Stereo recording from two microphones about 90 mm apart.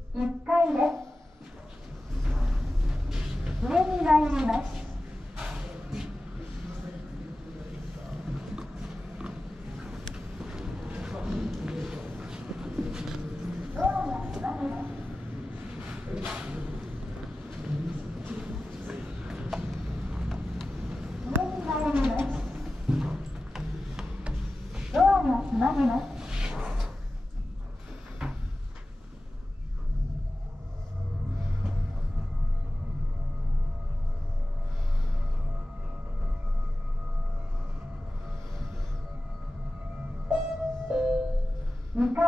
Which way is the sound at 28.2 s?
5° right (ahead or behind).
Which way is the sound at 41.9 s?
10° right (ahead or behind).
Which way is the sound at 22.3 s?
5° right (ahead or behind).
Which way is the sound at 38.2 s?
5° left (ahead or behind).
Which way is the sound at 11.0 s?
10° right (ahead or behind).